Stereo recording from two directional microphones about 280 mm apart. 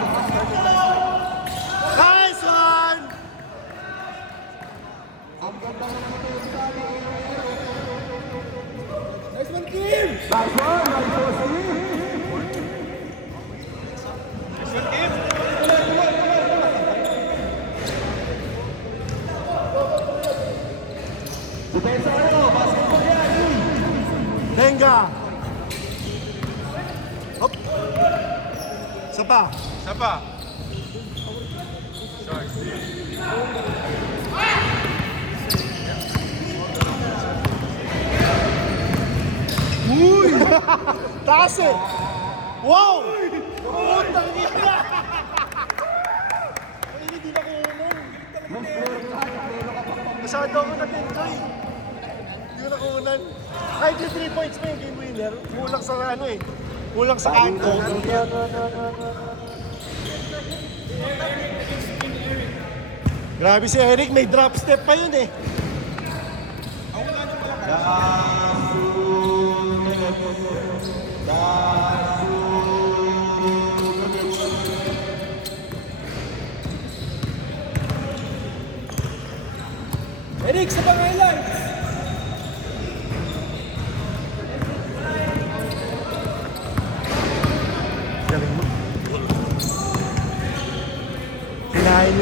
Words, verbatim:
Nice one! Nice one, Kim! Nice one, nice one, Kim! Nice one, Kim! Depensa ano, basketball yan! Tenga! Hop! Sapa! Sapa! Short! Uy! Taas eh! Wow! Putang ina! Ay, hindi na kunan! Masyado ako nag-enjoy! Hindi ko na kunan! Kahit yung three points pa yung game winner, kulang sa ano eh. Kulang sa kanto. Grabe si Eric, may drop step pa yun eh. Eric, sa pang highlights! Galing mo. Sinahin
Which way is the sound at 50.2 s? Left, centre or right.
Centre.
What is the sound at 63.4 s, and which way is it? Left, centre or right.
A man's voice, right.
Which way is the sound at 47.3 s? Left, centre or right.
Right.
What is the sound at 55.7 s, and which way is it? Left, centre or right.
Speech, centre.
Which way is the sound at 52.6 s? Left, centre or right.
Centre.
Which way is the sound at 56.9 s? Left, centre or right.
Right.